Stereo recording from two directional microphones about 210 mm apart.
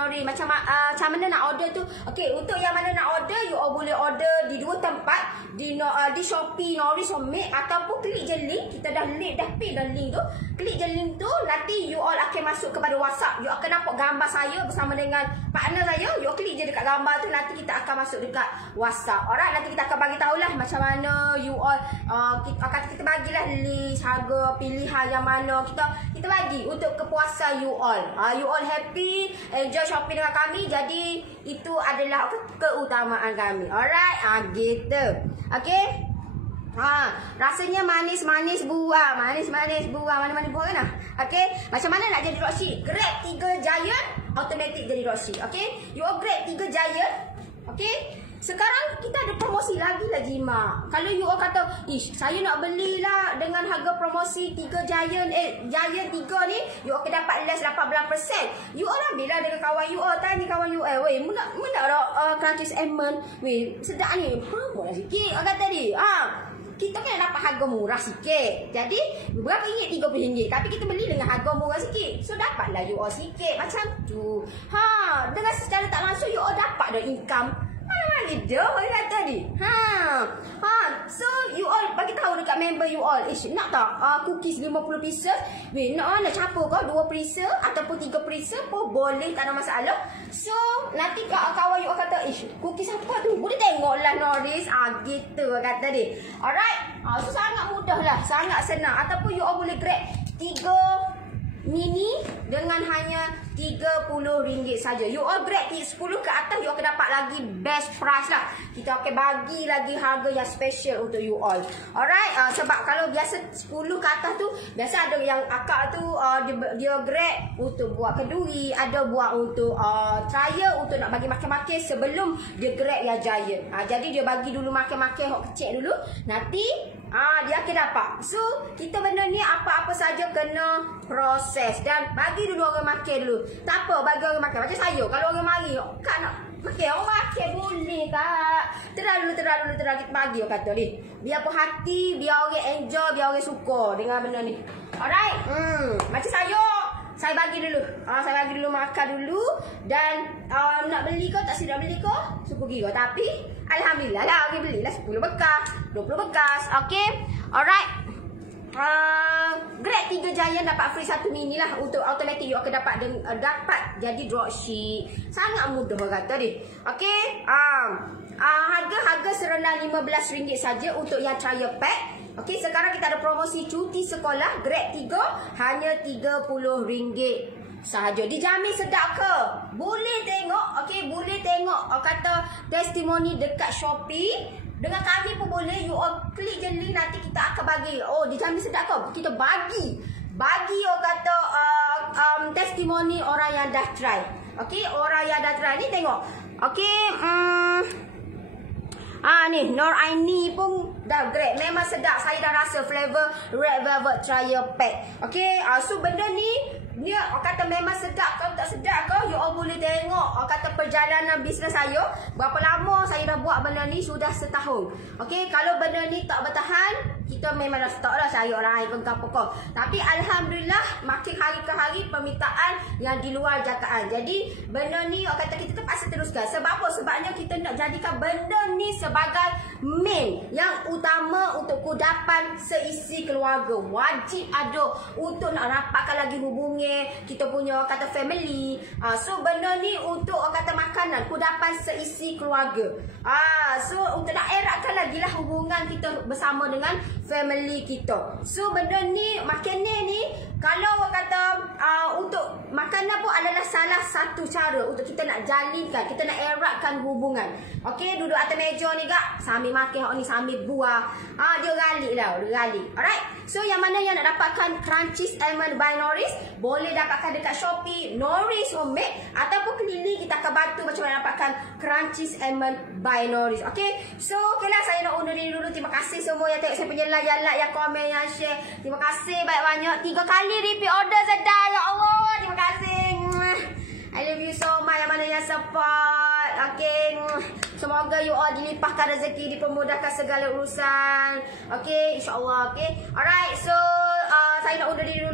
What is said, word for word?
Sorry, macam uh, macam mana nak order tu? Okey, untuk yang mana nak order, you all boleh order di dua tempat, di uh, di Shopee, Nourish Homemade, ataupun klik je link. Kita dah link, dah pin dah link tu. Klik je link tu, nanti you all akan masuk kepada WhatsApp. You akan nampak gambar saya bersama dengan partner saya. You all klik je dekat gambar tu, nanti kita akan masuk dekat WhatsApp. Alright, nanti kita akan bagi tahulah macam mana you all uh, kita akan kita bagilah list, harga, pilihan yang mana kita kita bagi untuk kepuasan you all. Uh, you all happy, enjoy shopping dengan kami, jadi itu adalah keutamaan kami. Alright, ah gitu. Okey. Ha, rasanya manis-manis buah, manis-manis buah, mana-mana buah kan ah. Okey, macam mana nak jadi dropship? Grab tiga Giant, automatic jadi dropship. Okey, you all grab tiga Giant. Okey. Sekarang kita ada promosi lagi lah Jima. Kalau you all kata, ish, saya nak belilah dengan harga promosi tiga Giant, eh, Giant tiga ni, you all akan dapat less lapan belas peratus. You all ambillah dengan kawan you all. Tanya kawan you all, weh, mana mana uh, Crunchies Almond, weh, sedap ni. Ha, murah sikit, orang kata tadi. Ha, kita kan dapat harga murah sikit. Jadi, berapa ringgit? tiga puluh ringgit. Tapi kita beli dengan harga murah sikit. So, dapatlah you all sikit. Macam tu. Ha, dengan secara tak langsung, you all dapat dah income. Mana-mana dia, orang kata tadi. Ha. Ha. So, you all bagi tahu dekat member you all. Ish, nak tak uh, cookies lima puluh pieces? Weh, nak nak capur kau dua pieces ataupun tiga pieces pun boleh, tak ada masalah. So, nanti kawan you all kata, ish, cookies apa tu? Boleh tengoklah Nourish. Ah, gitu kata dia. Alright. Ah, so, sangat mudah lah. Sangat senang. Ataupun you all boleh grab tiga mini dengan hanya tiga puluh ringgit saja. You all grab sepuluh ke atas, you all akan dapat lagi best price lah. Kita akan bagi lagi harga yang special untuk you all. Alright, uh, sebab kalau biasa sepuluh ke atas tu, biasa ada yang akak tu uh, dia, dia grab untuk buat kenduri, ada buat untuk uh, trial, untuk nak bagi makan-makan sebelum dia grab yang Giant. Uh, jadi dia bagi dulu makan-makan hok kecil dulu, nanti Ah, dia akan dapat. So, kita benda ni apa-apa saja kena proses. Dan bagi dulu orang makan dulu. Tak apa, bagi orang makan. Macam saya, kalau orang mari, kak nak makan, orang makan boleh kak. Terlalu, terlalu, terlalu kita bagi, orang kata ni. Biar puas hati, biar orang enjoy, biar orang suka dengan benda ni. Alright? Hmm, macam saya, saya bagi dulu. Ah, saya bagi dulu makan dulu. Dan um, nak beli kau, tak sedap beli kau, suku gila. Tapi alhamdulillah lah, orang belilah sepuluh bekas, dua puluh bekas. Okay, alright. uh, Grab tiga Giant dapat free satu mini lah. Untuk automatic you akan dapat uh, dapat jadi dropship. Sangat mudah orang kata ni. Okay, um, uh, harga-harga serendah lima belas ringgit saja untuk yang trial pack. Okey, sekarang kita ada promosi cuti sekolah Grab tiga hanya tiga puluh ringgit sahaja. Dijamin sedap ke? Boleh tengok, okey, boleh tengok uh, kata testimoni dekat Shopee. Dengan kami pun boleh, you all klik je link, nanti kita akan bagi. Oh, dijamin sedap ke? Kita bagi. Bagi orang kata uh, um, testimoni orang yang dah try. Okey, orang yang dah try ni tengok. Okey, um, Ah ni Nur Aini pun dah grab. Memang sedap. Saya dah rasa flavor Red Velvet Trial Pack. Okey, ah, so benda ni dia kata memang sedap. Kalau tak sedap ke, you all boleh tengok kata perjalanan bisnes saya. Berapa lama saya dah buat benda ni? Sudah setahun. Okey, kalau benda ni tak bertahan, kita memang dah stop lah cari orang lain pun apa-apa. Tapi alhamdulillah makin hari ke hari permintaan yang di luar jangkaan. Jadi benda ni orang kata kita terpaksa teruskan. Sebab apa? Sebabnya kita nak jadikan benda ni sebagai main yang utama untuk kudapan seisi keluarga. Wajib ada untuk nak rapatkan lagi hubungi kita punya kata family. uh, So benda ni untuk orang kata makanan kudapan seisi keluarga. uh, So untuk nak eratkan lagi lah hubungan kita bersama dengan family kita. So benda ni makanan ni kalau orang kata uh, untuk makanan pun adalah salah satu cara untuk kita nak jalinkan, kita nak eratkan hubungan. Okey, duduk atas meja ni gak, sambil makan hok ni sambil buah. Ah, dia galik dah, dia galik. Alright. So yang mana yang nak dapatkan Crunchies Almond by Nourish, boleh dapatkan dekat Shopee Nourish Homemade ataupun keliling kita akan bantu macam mana dapatkan Crunchies Almond by Nourish. Okey. So, okeylah saya nak undur diri dulu. Terima kasih semua yang tengok saya punya live, yang like, yang komen, yang share. Terima kasih banyak-banyak. Tiga kali repeat order sedar. Ya Allah, terima kasih. I love you so much yang mana yang support. Okay, semoga you all dilimpahkan rezeki, dipermudahkan segala urusan. Okay, insyaAllah. Okay, alright. So uh, saya nak undur diri dulu.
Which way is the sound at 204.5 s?
15° right (ahead or behind).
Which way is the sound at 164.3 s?
15° right (ahead or behind).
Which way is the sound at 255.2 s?
15° right (ahead or behind).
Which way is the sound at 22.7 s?
15° right (ahead or behind).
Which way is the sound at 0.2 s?
10° right (ahead or behind).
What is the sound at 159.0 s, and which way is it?
A woman's voice, 10° right (ahead or behind).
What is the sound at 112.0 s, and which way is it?
A woman's voice, 15° right (ahead or behind).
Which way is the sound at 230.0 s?
15° right (ahead or behind).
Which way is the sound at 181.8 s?
20° right (ahead or behind).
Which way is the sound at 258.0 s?
15° right (ahead or behind).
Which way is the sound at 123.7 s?
15° right (ahead or behind).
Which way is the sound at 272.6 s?
15° right (ahead or behind).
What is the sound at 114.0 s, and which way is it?
A woman's voice, 15° right (ahead or behind).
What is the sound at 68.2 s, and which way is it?
A child's voice, 15° right (ahead or behind).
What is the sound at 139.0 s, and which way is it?
A woman's voice, 15° right (ahead or behind).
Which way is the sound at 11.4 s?
15° right (ahead or behind).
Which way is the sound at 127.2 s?
15° right (ahead or behind).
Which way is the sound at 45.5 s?
15° right (ahead or behind).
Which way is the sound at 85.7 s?
15° right (ahead or behind).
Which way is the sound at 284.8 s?
15° right (ahead or behind).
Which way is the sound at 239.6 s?
15° right (ahead or behind).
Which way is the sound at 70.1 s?
15° right (ahead or behind).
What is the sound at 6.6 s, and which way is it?
A woman's voice, 15° right (ahead or behind).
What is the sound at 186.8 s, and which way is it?
A woman's voice, 10° right (ahead or behind).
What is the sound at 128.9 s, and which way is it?
A woman's voice, 15° right (ahead or behind).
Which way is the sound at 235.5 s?
15° right (ahead or behind).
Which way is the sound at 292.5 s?
15° right (ahead or behind).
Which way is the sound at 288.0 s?
20° right (ahead or behind).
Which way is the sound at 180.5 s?
15° right (ahead or behind).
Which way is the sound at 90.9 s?
20° right (ahead or behind).